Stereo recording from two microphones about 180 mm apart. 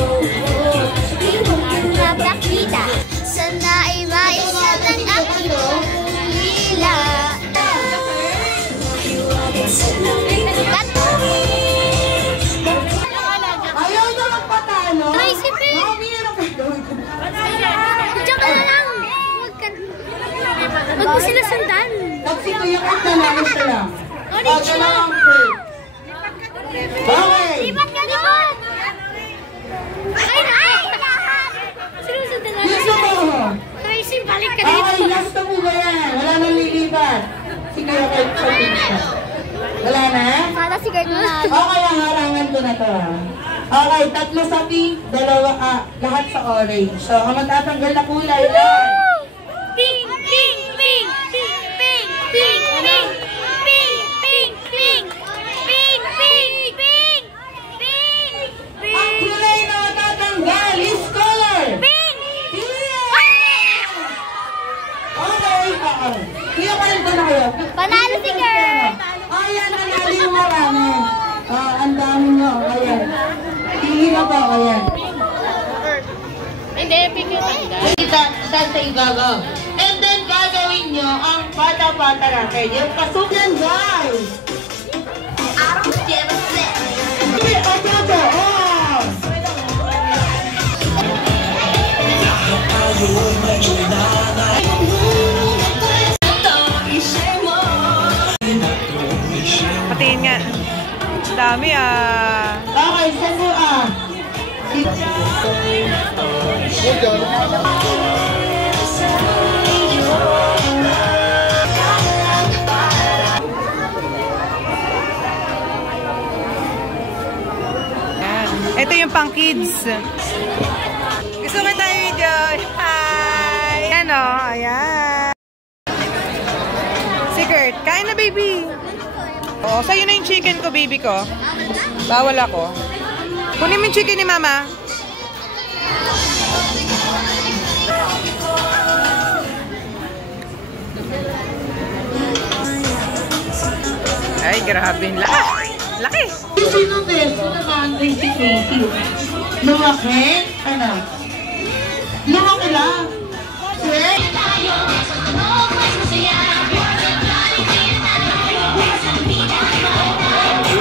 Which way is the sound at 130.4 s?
5° left (ahead or behind).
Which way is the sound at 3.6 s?
5° right (ahead or behind).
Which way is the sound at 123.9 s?
10° left (ahead or behind).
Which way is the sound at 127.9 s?
5° left (ahead or behind).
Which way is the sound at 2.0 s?
10° right (ahead or behind).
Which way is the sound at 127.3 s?
20° right (ahead or behind).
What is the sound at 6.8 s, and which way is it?
Music, centre (ahead or behind).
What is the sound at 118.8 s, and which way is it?
Speech, 5° left (ahead or behind).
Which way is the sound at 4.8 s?
Centre (ahead or behind).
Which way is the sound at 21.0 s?
65° left (ahead or behind).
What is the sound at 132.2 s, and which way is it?
Speech, 10° left (ahead or behind).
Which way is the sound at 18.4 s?
60° left (ahead or behind).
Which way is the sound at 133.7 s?
5° left (ahead or behind).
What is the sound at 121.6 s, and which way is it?
Music, 5° right (ahead or behind).